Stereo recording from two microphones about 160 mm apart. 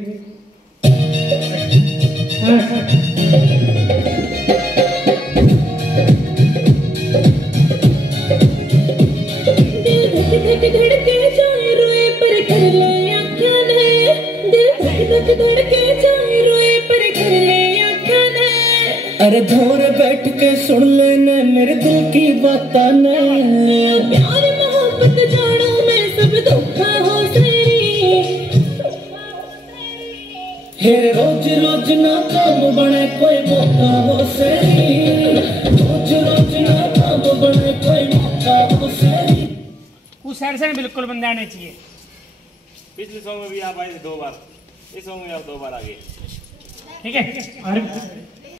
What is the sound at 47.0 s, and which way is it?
Speech, centre (ahead or behind).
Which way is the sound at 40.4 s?
Centre (ahead or behind).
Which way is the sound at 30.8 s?
30° right (ahead or behind).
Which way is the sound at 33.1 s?
30° right (ahead or behind).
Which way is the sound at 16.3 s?
50° right (ahead or behind).